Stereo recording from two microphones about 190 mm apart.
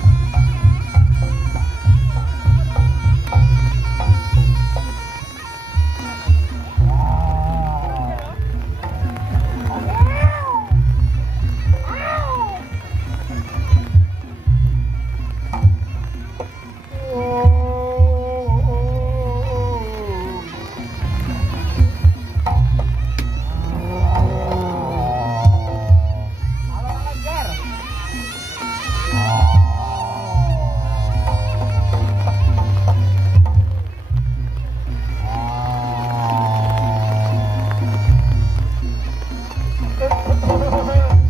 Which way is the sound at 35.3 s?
20° right (ahead or behind).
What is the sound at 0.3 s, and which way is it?
Bagpipes, 20° right (ahead or behind).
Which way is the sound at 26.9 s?
15° right (ahead or behind).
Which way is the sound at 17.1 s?
15° right (ahead or behind).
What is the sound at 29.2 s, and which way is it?
Music, 20° right (ahead or behind).